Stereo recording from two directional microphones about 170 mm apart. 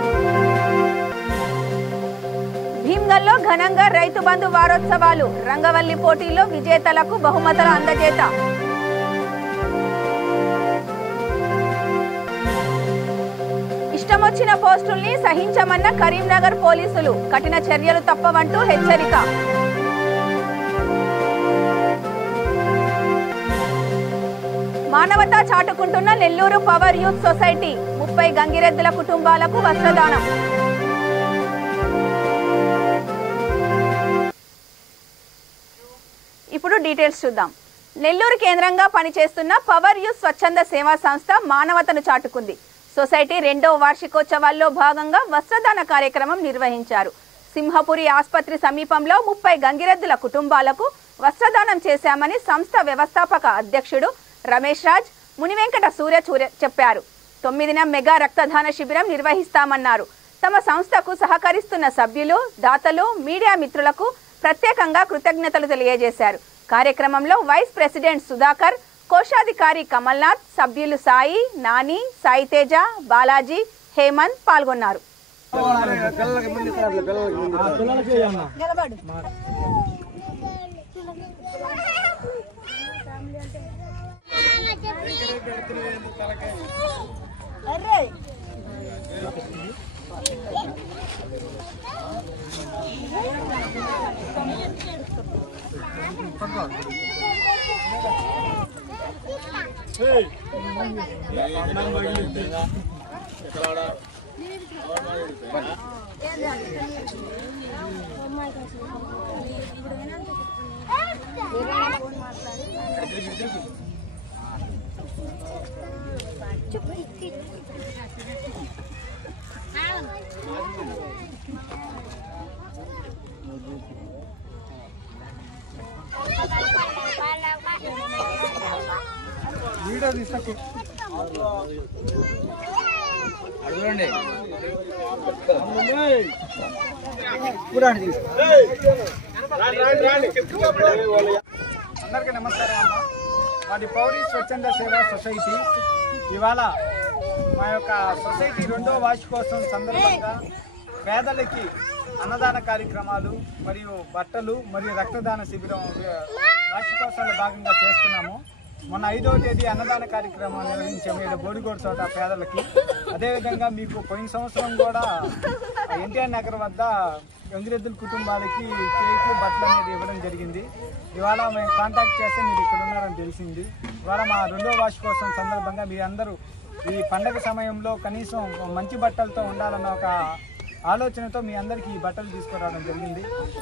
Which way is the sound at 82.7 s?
50° left (ahead or behind).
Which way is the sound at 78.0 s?
40° right (ahead or behind).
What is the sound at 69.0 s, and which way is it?
Speech, centre (ahead or behind).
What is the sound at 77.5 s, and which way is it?
Speech, 25° right (ahead or behind).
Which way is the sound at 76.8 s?
15° right (ahead or behind).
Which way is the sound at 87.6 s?
30° left (ahead or behind).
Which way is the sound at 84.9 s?
65° left (ahead or behind).